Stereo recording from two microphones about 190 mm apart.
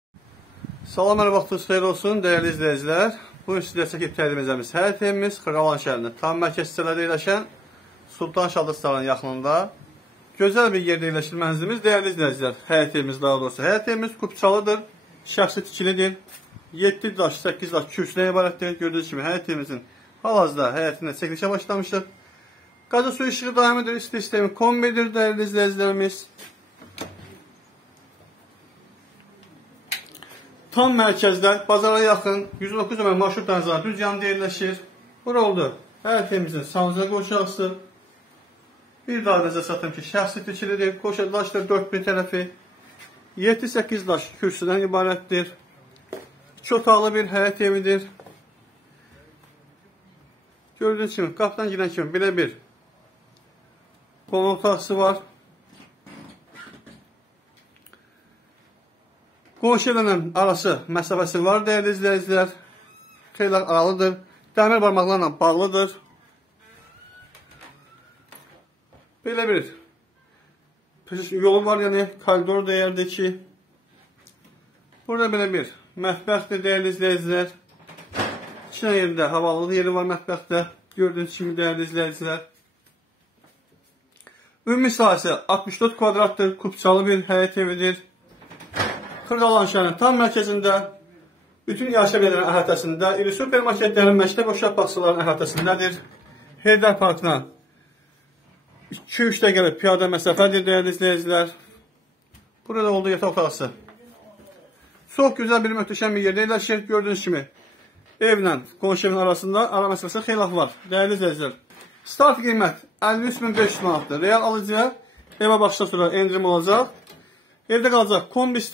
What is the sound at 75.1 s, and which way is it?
Speech, 10° left (ahead or behind).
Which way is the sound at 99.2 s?
15° left (ahead or behind).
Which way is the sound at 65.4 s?
20° left (ahead or behind).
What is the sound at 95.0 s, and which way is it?
Speech, 15° left (ahead or behind).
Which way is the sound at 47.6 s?
15° left (ahead or behind).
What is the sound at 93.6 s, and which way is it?
Speech, 10° left (ahead or behind).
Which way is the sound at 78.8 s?
15° left (ahead or behind).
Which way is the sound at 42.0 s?
15° left (ahead or behind).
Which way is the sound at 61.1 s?
20° left (ahead or behind).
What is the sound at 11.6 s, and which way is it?
A man's voice, 20° left (ahead or behind).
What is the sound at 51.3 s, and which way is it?
Speech, centre (ahead or behind).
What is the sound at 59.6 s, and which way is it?
Speech, 20° left (ahead or behind).